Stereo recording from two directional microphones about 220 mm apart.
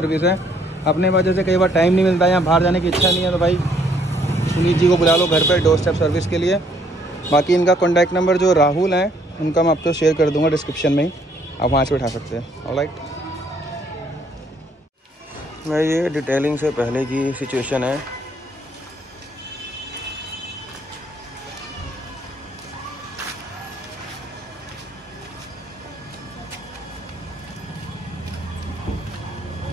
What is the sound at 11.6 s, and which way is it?
Speech, 50° left (ahead or behind).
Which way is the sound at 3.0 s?
10° left (ahead or behind).